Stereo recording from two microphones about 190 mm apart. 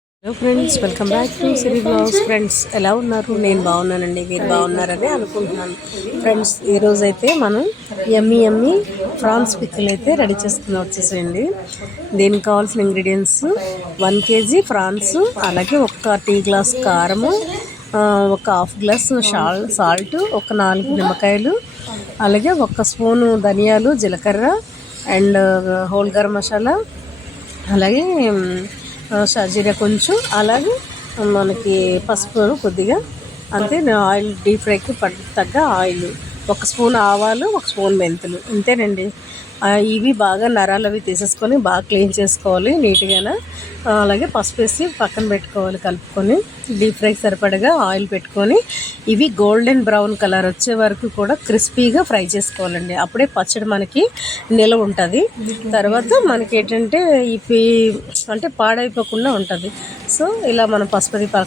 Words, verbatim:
Hello friends, welcome back to Siri blogs. Friends ఎలా ఉన్నారు? నేను బాగున్నానండి, మీరు బాగున్నారని అనుకుంటున్నాను. ఫ్రెండ్స్ ఈరోజు అయితే మనం యమ్మీ యమ్మీ ప్రాన్స్ పికిల్ అయితే రెడీ చేసుకుందాం. వచ్చేసేయండి. దీనికి కావాల్సిన ఇంగ్రీడియంట్స్ వన్ కేజీ ప్రాన్స్, అలాగే ఒక టీ గ్లాస్ కారము, ఒక హాఫ్ గ్లాస్ షాల్ సాల్ట్, ఒక నాలుగు నిమ్మకాయలు, అలాగే ఒక స్పూను ధనియాలు, జీలకర్ర అండ్ హోల్ గరం మసాలా, అలాగే షాజీరా కొంచెం, అలాగే మనకి పసుపు కొద్దిగా, అంతే. ఆయిల్ డీప్ ఫ్రైకి తగ్గ ఆయిల్, ఒక స్పూన్ ఆవాలు, ఒక స్పూన్ మెంతులు, ఇంతేనండి. ఇవి బాగా నరాలు అవి తీసేసుకొని బాగా క్లీన్ చేసుకోవాలి నీట్గా. అలాగే పసుపు వేసి పక్కన పెట్టుకోవాలి కలుపుకొని. డీప్ ఫ్రైకి సరిపడగా ఆయిల్ పెట్టుకొని ఇవి గోల్డెన్ బ్రౌన్ కలర్ వచ్చే వరకు కూడా క్రిస్పీగా ఫ్రై చేసుకోవాలండి. అప్పుడే పచ్చడి మనకి నిలవ ఉంటుంది. తర్వాత మనకి ఏంటంటే ఇవి అంటే పాడైపోకుండా ఉంటుంది. సో ఇలా మనం పసుపు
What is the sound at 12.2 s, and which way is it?
Speech, centre (ahead or behind).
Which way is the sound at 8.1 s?
15° left (ahead or behind).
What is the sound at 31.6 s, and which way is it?
Speech, 15° left (ahead or behind).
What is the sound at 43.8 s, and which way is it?
Speech, centre (ahead or behind).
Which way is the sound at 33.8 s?
10° left (ahead or behind).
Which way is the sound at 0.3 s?
15° left (ahead or behind).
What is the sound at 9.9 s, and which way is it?
A woman's voice, 25° left (ahead or behind).